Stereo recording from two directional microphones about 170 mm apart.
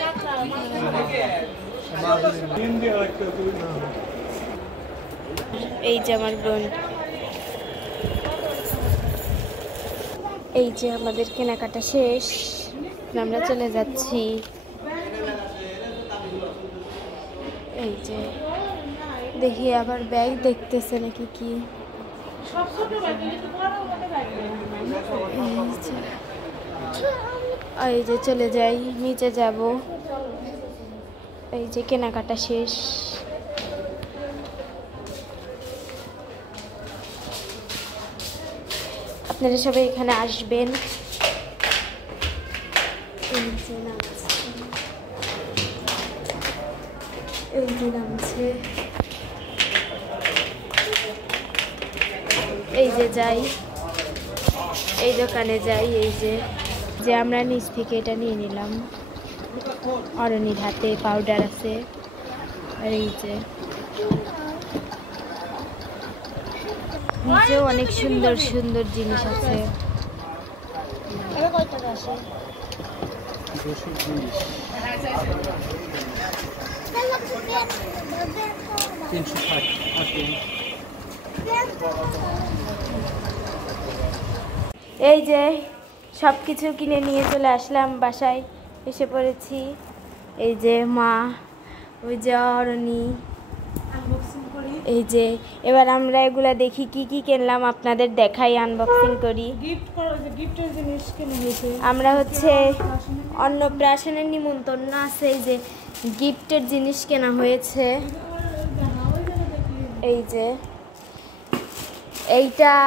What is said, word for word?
এই যে আমার বোন, এই যে আমাদের কেনাকাটা শেষ, আমরা চলে যাচ্ছি। এই যে দেখি আবার ব্যাগ দেখতেছে নাকি কি, এই যে চলে যাই, নিচে যাব। এই যে কেনাকাটা শেষ। আপনারা সবাই এখানে আসবেন। এই যে নামছে, এই যে নামছে, এই যে যাই, এই দোকানে যাই। এই যে যে আমরা নিচ থেকে এটা নিয়ে নিলাম। অরণির হাতে পাউডার আছে। আর এই যে নিচেও অনেক সুন্দর সুন্দর জিনিস আছে। এই যে সব কিছু কিনে নিয়ে চলে আসলাম বাসায়, এসে পড়েছি। এই যে মা, ওই যে অরণি, এই যে এবার আমরা এগুলা দেখি কি কি কিনলাম, আপনাদের দেখাই, আনবক্সিং করি। আমরা হচ্ছে অন্নপ্রাশনের নিমন্ত্রণ আছে, এই যে গিফটের জিনিস কেনা হয়েছে। এই যে এইটা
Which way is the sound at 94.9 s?
30° left (ahead or behind).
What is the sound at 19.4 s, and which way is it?
A woman's voice, 15° left (ahead or behind).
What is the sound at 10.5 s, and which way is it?
A woman's voice, centre (ahead or behind).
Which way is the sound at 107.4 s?
30° left (ahead or behind).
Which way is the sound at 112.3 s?
20° left (ahead or behind).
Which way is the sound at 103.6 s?
35° left (ahead or behind).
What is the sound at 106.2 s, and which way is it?
Speech, 90° left.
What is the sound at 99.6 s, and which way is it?
A woman's voice, 45° left (ahead or behind).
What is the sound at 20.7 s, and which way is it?
A woman's voice, 35° left (ahead or behind).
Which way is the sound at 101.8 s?
5° left (ahead or behind).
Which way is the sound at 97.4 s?
Centre (ahead or behind).